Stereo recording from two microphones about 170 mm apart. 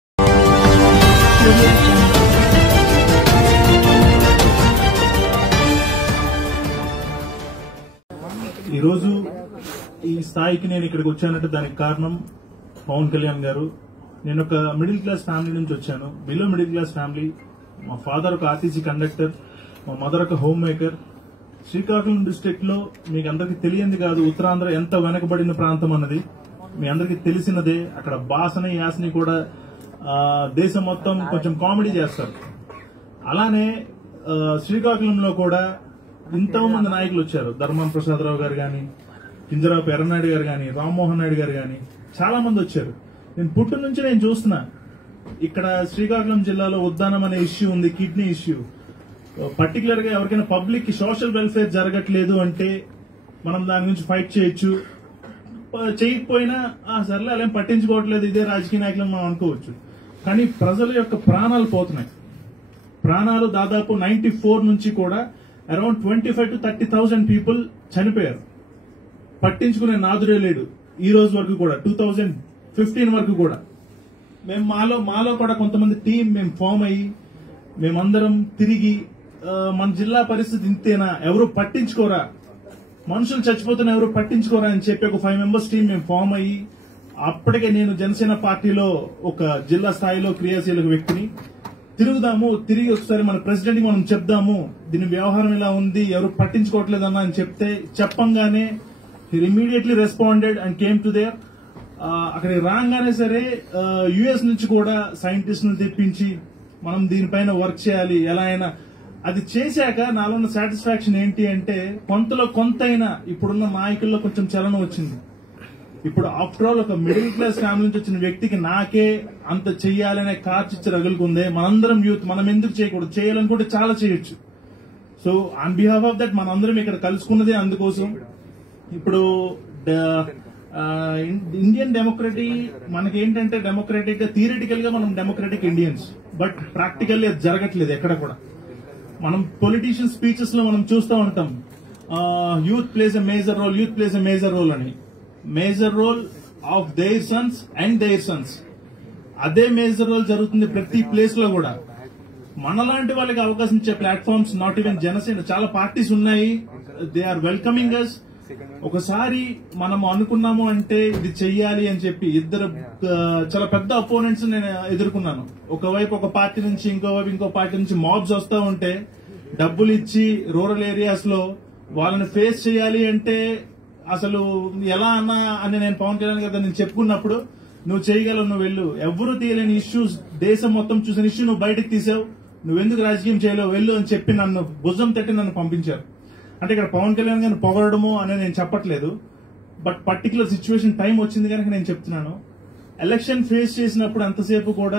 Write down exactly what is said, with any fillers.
ఈరోజు ఈ స్థాయికి నేను ఇక్కడికి వచ్చానంటే దానికి కారణం పవన్ కళ్యాణ్ గారు. నేను ఒక మిడిల్ క్లాస్ ఫ్యామిలీ నుంచి వచ్చాను, బిలో మిడిల్ క్లాస్ ఫ్యామిలీ. మా ఫాదర్ ఒక ఆర్టీసీ కండక్టర్, మా మదర్ ఒక హోమ్ మేకర్. శ్రీకాకుళం డిస్ట్రిక్ట్ లో మీకు అందరికి తెలియంది కాదు ఉత్తరాంధ్ర ఎంత వెనకబడిన ప్రాంతం అన్నది మీ అందరికి తెలిసినదే. అక్కడ భాషని యాసని కూడా దేశం మొత్తం కొంచెం కామెడీ చేస్తారు. అలానే శ్రీకాకుళంలో కూడా ఎంతో మంది నాయకులు వచ్చారు. ధర్మాన ప్రసాదరావు గారు గాని, కింజరాపు ఎర్రనాయుడు గారు గాని, రామ్మోహన్ నాయుడు గారు గాని చాలా మంది వచ్చారు. నేను పుట్టు నుంచి నేను చూస్తున్నా ఇక్కడ శ్రీకాకుళం జిల్లాలో ఉద్దానం అనే ఇష్యూ ఉంది, కిడ్నీ ఇష్యూ. పర్టికులర్ గా ఎవరికైనా పబ్లిక్ కి సోషల్ వెల్ఫేర్ జరగట్లేదు అంటే మనం దాని గురించి ఫైట్ చేయొచ్చు. చేయకపోయినా సర్లే అలా పట్టించుకోవట్లేదు, ఇదే రాజకీయ నాయకులు మనం అనుకోవచ్చు. కానీ ప్రజల యొక్క ప్రాణాలు పోతున్నాయి. ప్రాణాలు దాదాపు నైన్టీ ఫోర్ నుంచి కూడా around twenty five to thirty thousand people చనిపోయారు. పట్టించుకునే నాదుడే లేడు ఈ రోజు వరకు కూడా. టూ థౌజండ్ ఫిఫ్టీన్ వరకు కూడా మేము మాలో మాలో కూడా కొంతమంది టీం మేము ఫామ్ అయ్యి మేమందరం తిరిగి మన జిల్లా పరిస్థితి ఇంతేనా, ఎవరు పట్టించుకోరా, మనుషులు చచ్చిపోతున్నా ఎవరు పట్టించుకోరా అని చెప్పి ఒక ఫైవ్ మెంబర్స్ టీం మేము ఫామ్ అయ్యి, అప్పటికే నేను జనసేన పార్టీలో ఒక జిల్లా స్థాయిలో క్రియాశీలక వ్యక్తిని, తిరుగుదాము తిరిగి ఒకసారి మన ప్రెసిడెంట్ కి మనం చెప్దాము దీని వ్యవహారం ఇలా ఉంది, ఎవరు పట్టించుకోవట్లేదన్నా అని చెప్తే చెప్పంగానే immediately responded and came to their. అక్కడికి రాగానే సరే యుఎస్ నుంచి కూడా సైంటిస్టులను తెప్పించి మనం దీనిపైన వర్క్ చేయాలి ఎలా అయినా. అది చేశాక నాలో ఉన్న సాటిస్ఫాక్షన్ ఏంటి అంటే కొంతలో కొంతైనా ఇప్పుడున్న నాయకుల్లో కొంచెం చలనం వచ్చింది. ఇప్పుడు ఆఫ్టర్ ఆల్ ఒక మిడిల్ క్లాస్ ఫ్యామిలీ నుంచి వచ్చిన వ్యక్తికి నాకే అంత చెయ్యాలనే కార్చిచ్చి రగులుకుందే. మనందరం యూత్ మనం ఎందుకు చేయకూడదు, చేయాలనుకుంటే చాలా చేయొచ్చు. So on behalf of that మనందరం ఇక్కడ కలుసుకున్నదే అందుకోసం. ఇప్పుడు ఇండియన్ డెమోక్రటీ మనకేంటంటే డెమోక్రటిక్ గా థియరిటికల్ గా మనం డెమోక్రటిక్ ఇండియన్స్, బట్ ప్రాక్టికల్లీ అది జరగట్లేదు ఎక్కడ కూడా. మనం పొలిటీషియన్ స్పీచెస్ లో మనం చూస్తూ ఉంటాం youth place a major role, youth place a major role అని. Major role of their Sons and there Sons, అదే మేజర్ రోల్ జరుగుతుంది ప్రతి ప్లేస్ లో కూడా. మనలాంటి వాళ్ళకి అవకాశం ఇచ్చే ప్లాట్ఫామ్స్ నాట్ ఈవెన్ జనసేన, చాలా పార్టీస్ ఉన్నాయి, దే ఆర్ వెల్కమింగ్ అస్. ఒకసారి మనం అనుకున్నాము అంటే ఇది చెయ్యాలి అని చెప్పి ఇద్దరు చాలా పెద్ద అపోనెంట్స్ నేను ఎదుర్కొన్నాను. ఒకవైపు ఒక పార్టీ నుంచి ఇంకోవైపు ఇంకో పార్టీ నుంచి మాబ్స్ వస్తూ ఉంటే డబ్బులు ఇచ్చి రూరల్ ఏరియాస్ లో వాళ్ళని ఫేస్ చేయాలి అంటే అసలు ఎలా అన్నా అని నేను పవన్ కళ్యాణ్ కదా నేను చెప్పుకున్నప్పుడు నువ్వు చేయగలవు, నువ్వు వెళ్ళు, ఎవరు తీయలేని ఇష్యూస్ దేశం మొత్తం చూసిన ఇష్యూ నువ్వు బయటకు తీసావు, నువ్వెందుకు రాజకీయం చేయలేవు వెళ్ళు అని చెప్పి నన్ను భుజం తట్టి నన్ను పంపించారు. అంటే ఇక్కడ పవన్ కళ్యాణ్ గారిని పొగడము అని నేను చెప్పట్లేదు, బట్ పర్టికులర్ సిచ్యువేషన్ టైం వచ్చింది కనుక నేను చెప్తున్నాను. ఎలక్షన్ ఫేస్ చేసినప్పుడు అంతసేపు కూడా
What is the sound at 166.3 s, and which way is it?
A man's voice, 50° left (ahead or behind).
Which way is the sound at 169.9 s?
55° left (ahead or behind).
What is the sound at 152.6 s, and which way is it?
A man's voice, 50° left (ahead or behind).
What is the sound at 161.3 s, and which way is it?
A man's voice, 55° left (ahead or behind).